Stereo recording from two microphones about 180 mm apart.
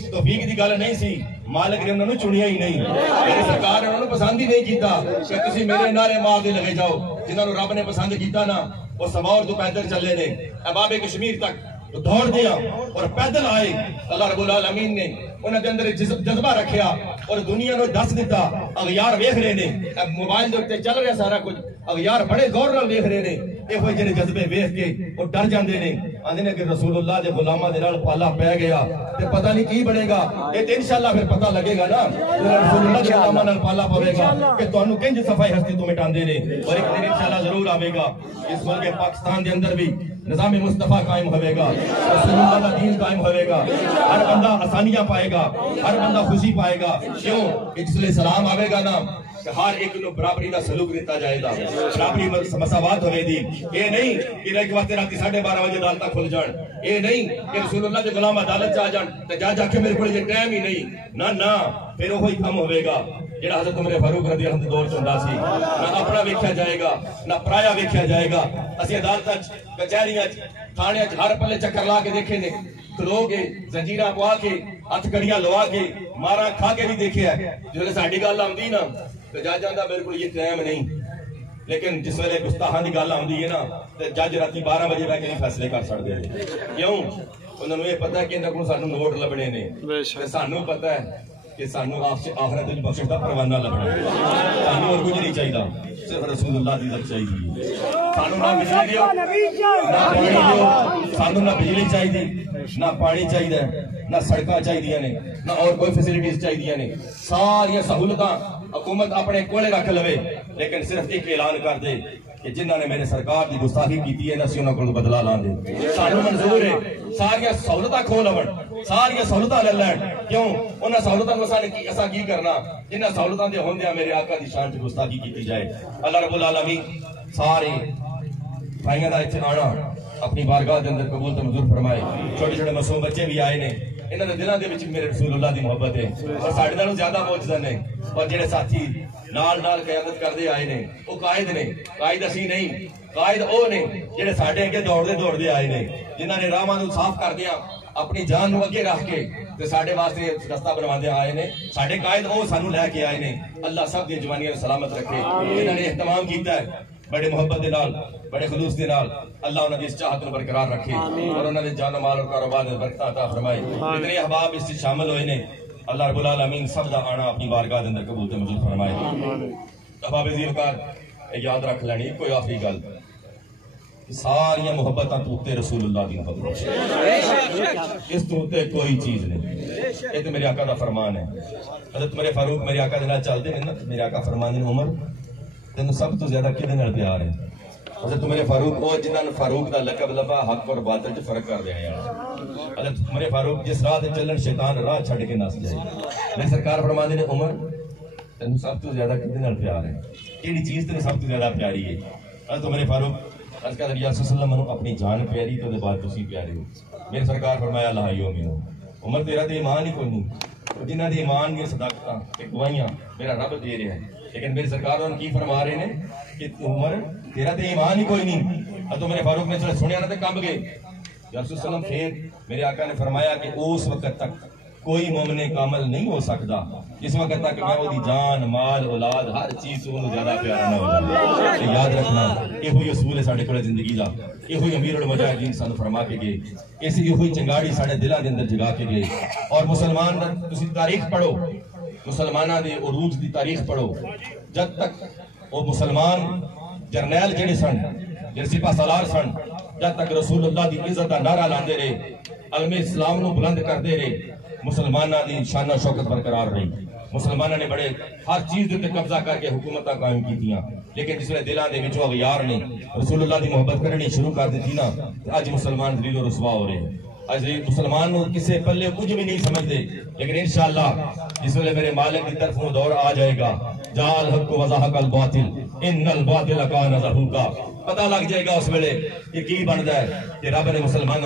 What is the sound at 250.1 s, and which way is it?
A man's voice, 45° left (ahead or behind).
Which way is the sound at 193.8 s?
45° left (ahead or behind).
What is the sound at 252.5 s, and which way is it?
A man's voice, 45° left (ahead or behind).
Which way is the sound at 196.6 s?
45° left (ahead or behind).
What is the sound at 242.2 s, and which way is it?
A man's voice, 40° left (ahead or behind).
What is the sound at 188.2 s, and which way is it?
A man's voice, 45° left (ahead or behind).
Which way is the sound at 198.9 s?
45° left (ahead or behind).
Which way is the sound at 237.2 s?
45° left (ahead or behind).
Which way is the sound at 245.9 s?
45° left (ahead or behind).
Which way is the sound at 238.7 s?
60° left (ahead or behind).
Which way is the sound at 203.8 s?
40° left (ahead or behind).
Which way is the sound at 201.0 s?
45° left (ahead or behind).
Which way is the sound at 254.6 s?
40° left (ahead or behind).